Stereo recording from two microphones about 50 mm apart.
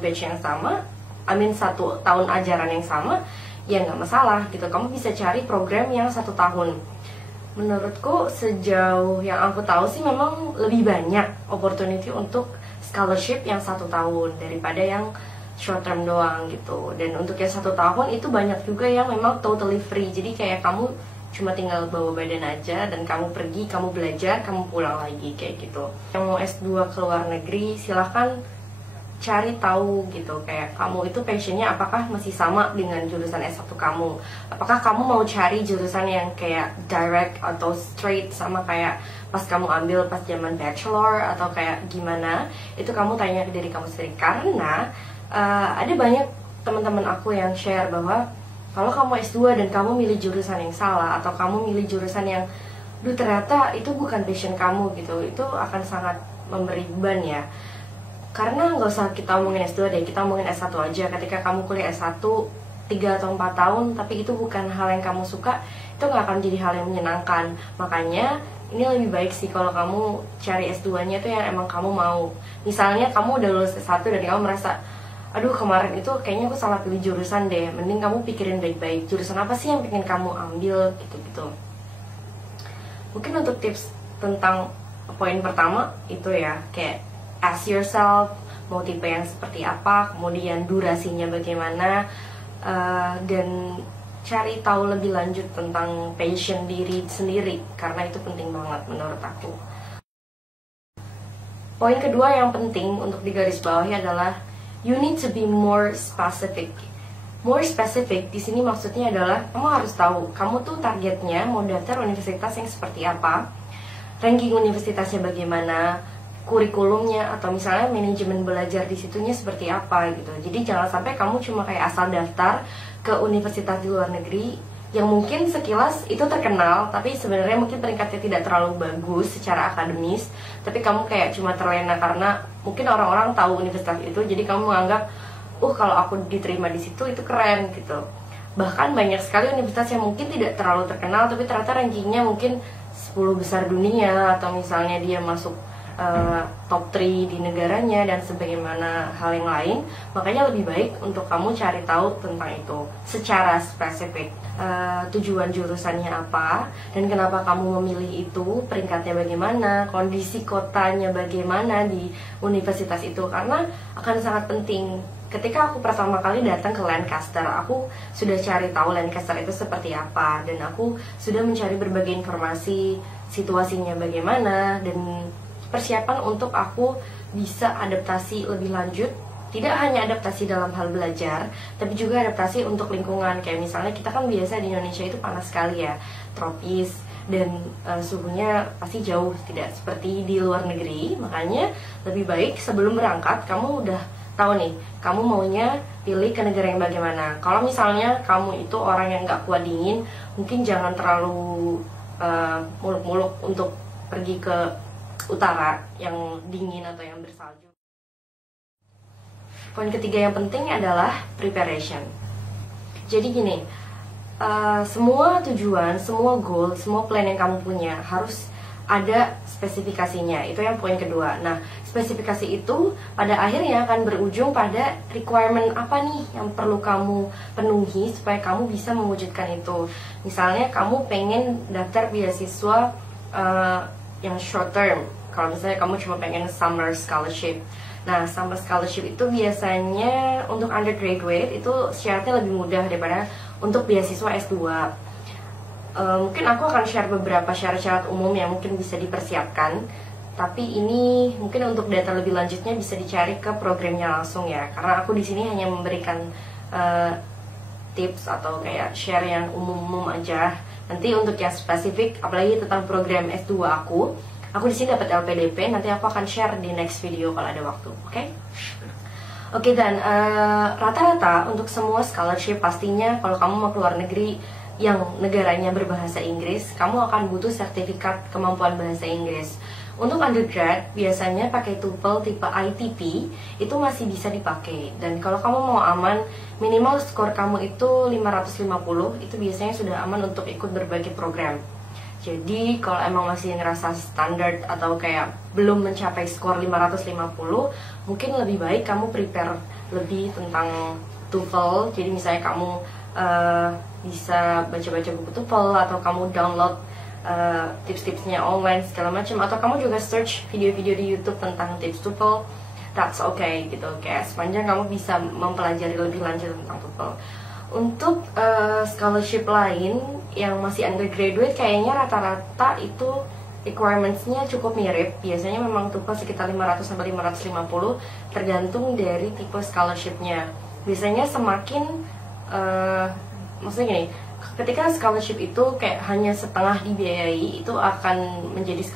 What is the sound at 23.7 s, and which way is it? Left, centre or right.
A woman's voice, centre.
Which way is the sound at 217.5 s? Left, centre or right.
Left.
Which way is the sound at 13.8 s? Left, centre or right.
Centre.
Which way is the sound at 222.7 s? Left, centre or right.
Left.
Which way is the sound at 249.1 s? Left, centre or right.
Centre.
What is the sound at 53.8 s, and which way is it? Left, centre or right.
A woman's voice, centre.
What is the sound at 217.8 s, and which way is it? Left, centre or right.
A woman's voice, centre.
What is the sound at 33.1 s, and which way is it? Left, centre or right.
A woman's voice, centre.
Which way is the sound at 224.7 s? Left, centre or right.
Centre.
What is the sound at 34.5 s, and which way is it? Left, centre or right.
A woman's voice, centre.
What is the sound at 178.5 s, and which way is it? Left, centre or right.
A woman's voice, centre.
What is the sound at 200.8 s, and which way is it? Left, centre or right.
A woman's voice, centre.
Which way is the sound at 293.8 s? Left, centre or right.
Centre.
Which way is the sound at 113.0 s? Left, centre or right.
Centre.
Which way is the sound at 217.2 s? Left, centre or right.
Centre.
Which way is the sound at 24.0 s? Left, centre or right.
Centre.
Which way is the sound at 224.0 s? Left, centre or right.
Left.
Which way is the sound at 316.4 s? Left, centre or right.
Centre.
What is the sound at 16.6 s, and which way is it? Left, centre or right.
A woman's voice, centre.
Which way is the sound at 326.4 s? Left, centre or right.
Centre.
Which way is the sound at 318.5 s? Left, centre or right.
Centre.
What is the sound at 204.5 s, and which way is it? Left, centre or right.
A woman's voice, centre.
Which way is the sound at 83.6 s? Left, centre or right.
Left.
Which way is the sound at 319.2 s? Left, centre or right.
Centre.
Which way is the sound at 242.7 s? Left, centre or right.
Centre.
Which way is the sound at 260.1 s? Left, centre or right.
Centre.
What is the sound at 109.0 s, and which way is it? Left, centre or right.
A woman's voice, centre.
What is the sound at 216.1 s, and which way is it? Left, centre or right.
Speech, left.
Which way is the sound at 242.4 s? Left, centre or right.
Centre.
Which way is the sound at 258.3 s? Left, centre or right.
Centre.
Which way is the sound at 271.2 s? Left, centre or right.
Centre.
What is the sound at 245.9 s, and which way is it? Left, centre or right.
A woman's voice, centre.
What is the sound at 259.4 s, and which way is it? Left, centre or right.
Speech, centre.